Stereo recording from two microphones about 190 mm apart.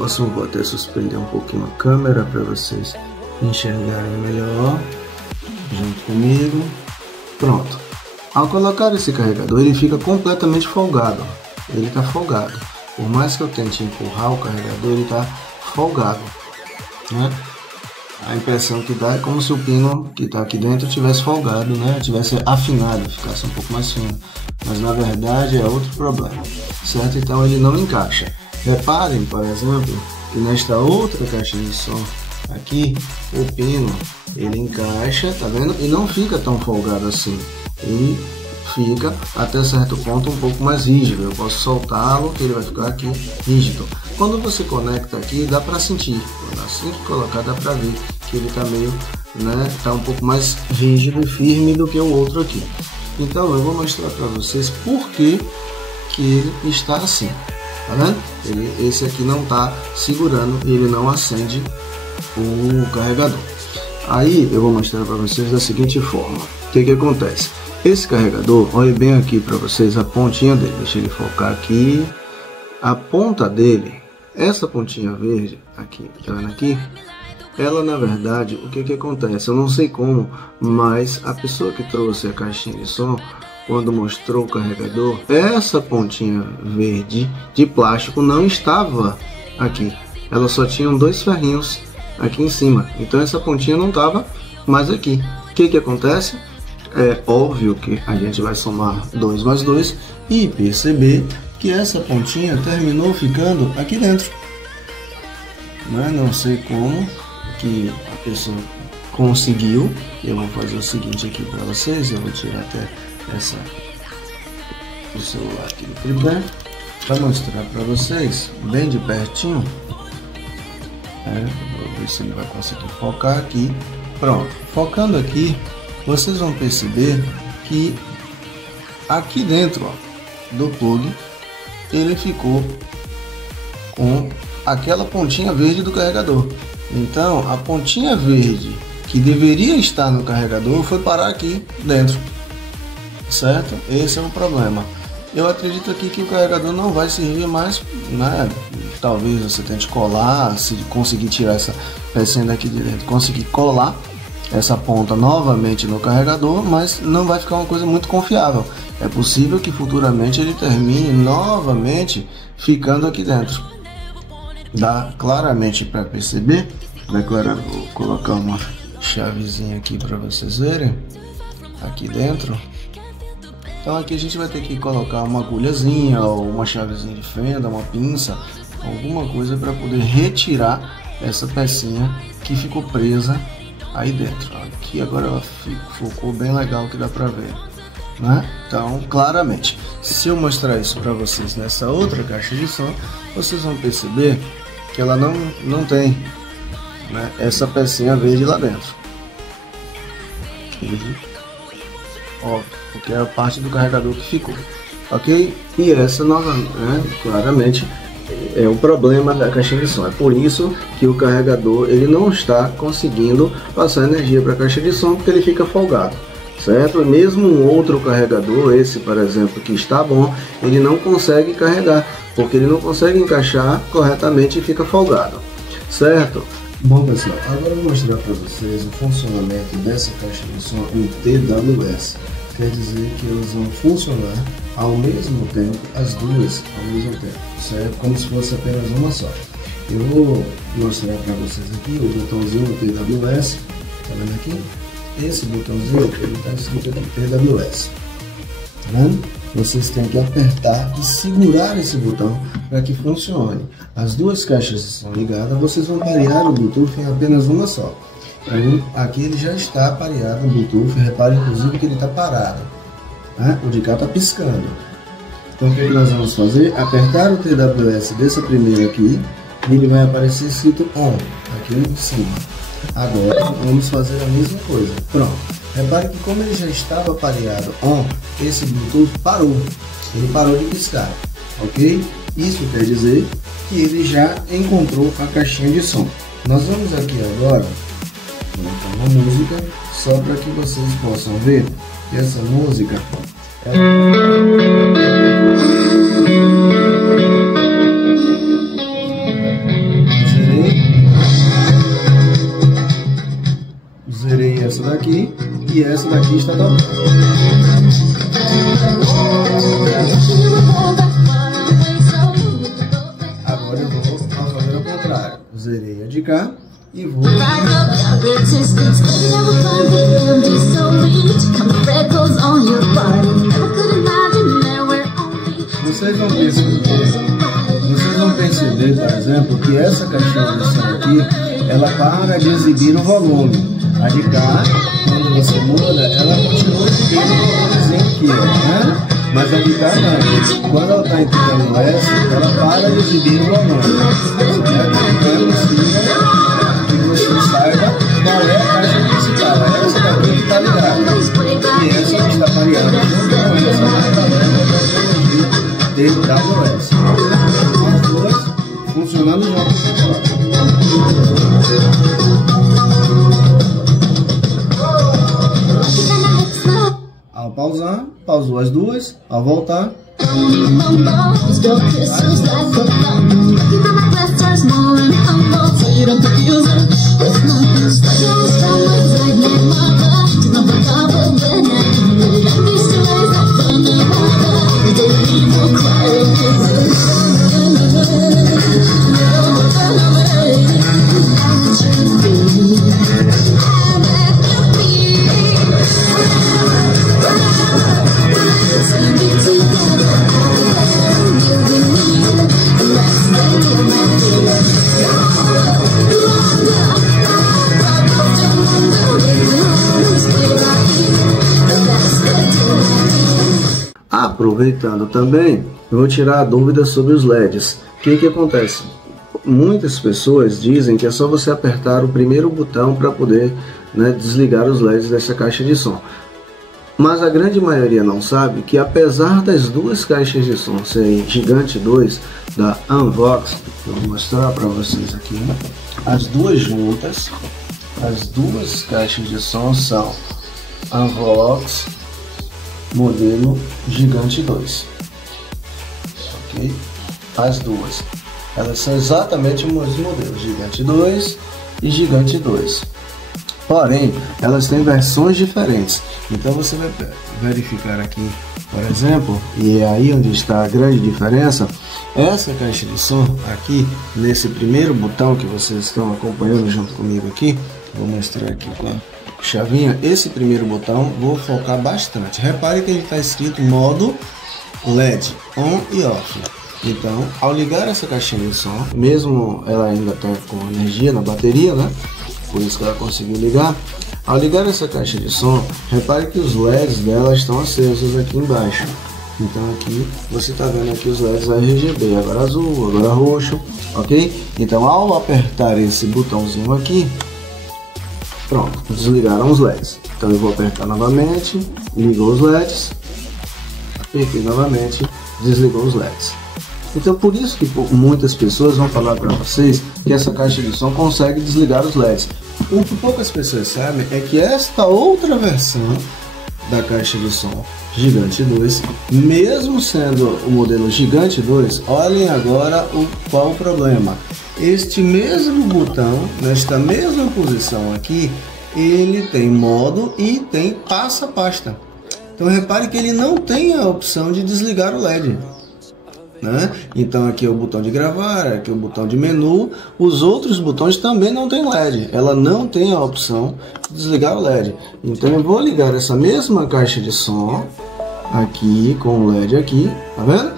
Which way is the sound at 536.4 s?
40° right (ahead or behind).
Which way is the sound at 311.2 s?
20° right (ahead or behind).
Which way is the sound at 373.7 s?
5° left (ahead or behind).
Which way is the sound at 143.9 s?
30° right (ahead or behind).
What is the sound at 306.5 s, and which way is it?
Music, 20° right (ahead or behind).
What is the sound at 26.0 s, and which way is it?
Speech, 30° right (ahead or behind).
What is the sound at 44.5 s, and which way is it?
Speech, 30° right (ahead or behind).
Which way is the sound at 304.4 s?
45° right (ahead or behind).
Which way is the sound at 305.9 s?
20° right (ahead or behind).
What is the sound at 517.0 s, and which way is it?
Speech, 35° right (ahead or behind).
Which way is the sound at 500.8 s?
Centre (ahead or behind).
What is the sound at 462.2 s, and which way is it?
Speech, 35° right (ahead or behind).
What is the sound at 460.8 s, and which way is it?
Speech, 15° right (ahead or behind).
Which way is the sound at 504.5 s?
20° right (ahead or behind).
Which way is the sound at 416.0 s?
15° right (ahead or behind).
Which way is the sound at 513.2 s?
40° right (ahead or behind).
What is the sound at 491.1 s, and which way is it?
Speech, 25° right (ahead or behind).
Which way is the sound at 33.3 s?
Centre (ahead or behind).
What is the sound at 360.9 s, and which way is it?
Music, 5° left (ahead or behind).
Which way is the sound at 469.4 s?
30° right (ahead or behind).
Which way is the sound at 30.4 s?
30° right (ahead or behind).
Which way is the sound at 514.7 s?
25° right (ahead or behind).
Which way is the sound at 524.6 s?
45° right (ahead or behind).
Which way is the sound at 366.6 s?
5° left (ahead or behind).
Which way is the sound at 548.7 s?
30° right (ahead or behind).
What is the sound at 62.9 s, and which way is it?
Speech, 30° right (ahead or behind).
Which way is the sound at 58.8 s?
25° right (ahead or behind).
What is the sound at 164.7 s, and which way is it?
Speech, 25° right (ahead or behind).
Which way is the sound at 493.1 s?
15° right (ahead or behind).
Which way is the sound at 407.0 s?
10° left (ahead or behind).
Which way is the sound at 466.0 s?
20° right (ahead or behind).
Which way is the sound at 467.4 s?
35° right (ahead or behind).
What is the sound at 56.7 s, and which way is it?
Speech, 25° right (ahead or behind).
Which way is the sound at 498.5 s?
30° right (ahead or behind).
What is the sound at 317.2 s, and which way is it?
Music, 5° left (ahead or behind).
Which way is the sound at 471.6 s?
35° right (ahead or behind).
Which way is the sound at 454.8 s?
15° right (ahead or behind).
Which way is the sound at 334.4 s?
65° right (ahead or behind).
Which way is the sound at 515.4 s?
40° right (ahead or behind).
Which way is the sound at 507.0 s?
20° right (ahead or behind).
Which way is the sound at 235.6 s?
50° right (ahead or behind).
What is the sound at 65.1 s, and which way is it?
Speech, 5° left (ahead or behind).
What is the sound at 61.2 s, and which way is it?
Speech, 30° right (ahead or behind).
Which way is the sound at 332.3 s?
10° left (ahead or behind).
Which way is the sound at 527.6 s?
40° right (ahead or behind).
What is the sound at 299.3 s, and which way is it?
Music, 20° right (ahead or behind).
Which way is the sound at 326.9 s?
5° left (ahead or behind).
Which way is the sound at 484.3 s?
30° right (ahead or behind).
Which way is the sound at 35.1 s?
30° right (ahead or behind).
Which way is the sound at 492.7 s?
Centre (ahead or behind).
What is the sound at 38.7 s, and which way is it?
Speech, 25° right (ahead or behind).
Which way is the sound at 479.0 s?
30° right (ahead or behind).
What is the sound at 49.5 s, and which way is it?
Speech, 30° right (ahead or behind).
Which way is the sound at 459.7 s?
25° right (ahead or behind).